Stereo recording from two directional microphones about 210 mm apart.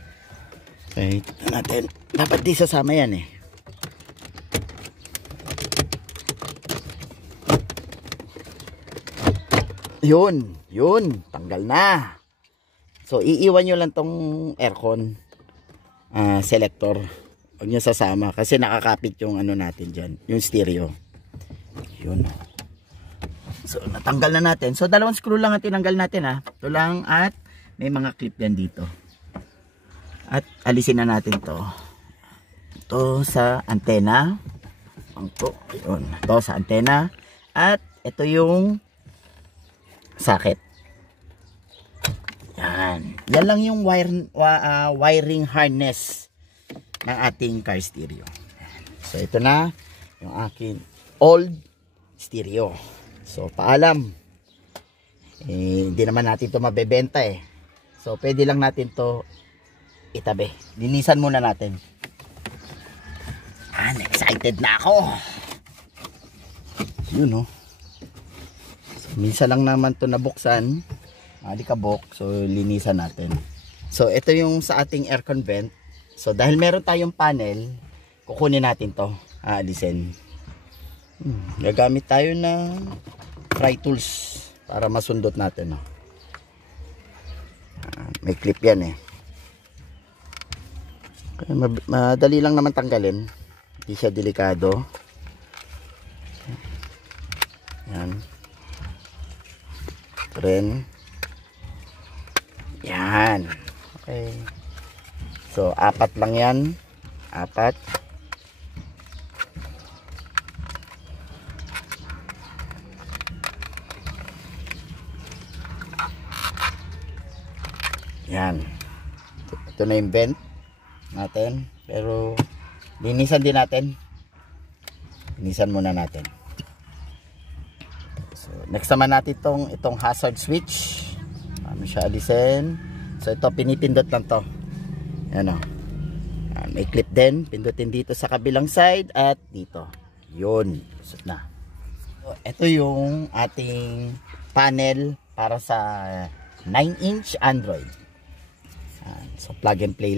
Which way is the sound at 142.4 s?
30° left (ahead or behind).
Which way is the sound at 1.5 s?
30° left (ahead or behind).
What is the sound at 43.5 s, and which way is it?
Speech, 35° left (ahead or behind).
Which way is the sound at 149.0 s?
30° left (ahead or behind).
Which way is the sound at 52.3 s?
35° left (ahead or behind).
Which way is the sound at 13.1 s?
35° left (ahead or behind).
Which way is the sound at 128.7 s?
15° left (ahead or behind).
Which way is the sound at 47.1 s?
45° left (ahead or behind).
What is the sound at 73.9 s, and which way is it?
Speech, 40° left (ahead or behind).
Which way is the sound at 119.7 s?
20° left (ahead or behind).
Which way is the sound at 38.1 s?
5° left (ahead or behind).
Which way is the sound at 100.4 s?
Centre (ahead or behind).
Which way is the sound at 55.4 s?
40° left (ahead or behind).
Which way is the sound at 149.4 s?
35° left (ahead or behind).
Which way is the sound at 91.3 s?
15° left (ahead or behind).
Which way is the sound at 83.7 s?
40° left (ahead or behind).